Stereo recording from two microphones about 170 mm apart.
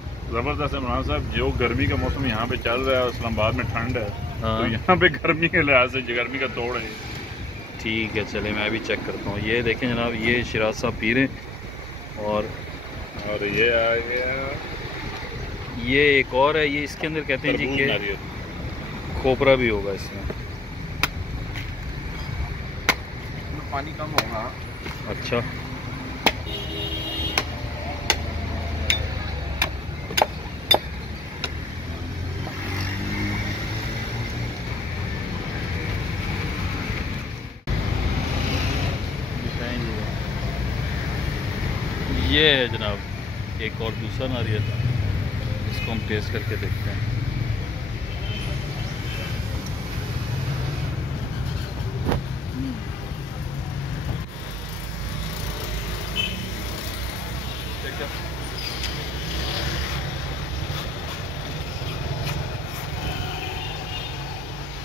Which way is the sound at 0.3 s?
10° right (ahead or behind).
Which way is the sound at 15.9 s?
Centre (ahead or behind).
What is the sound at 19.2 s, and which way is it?
Speech, centre (ahead or behind).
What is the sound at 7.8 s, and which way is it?
Speech, centre (ahead or behind).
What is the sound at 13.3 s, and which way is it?
Speech, 45° left (ahead or behind).